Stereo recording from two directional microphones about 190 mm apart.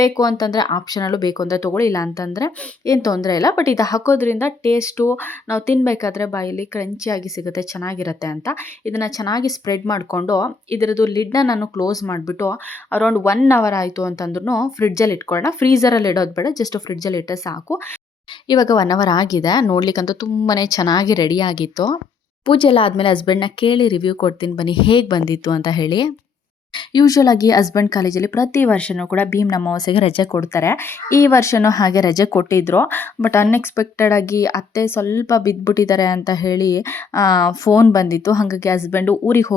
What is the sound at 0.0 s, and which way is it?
Speech, 20° left (ahead or behind).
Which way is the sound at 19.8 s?
20° left (ahead or behind).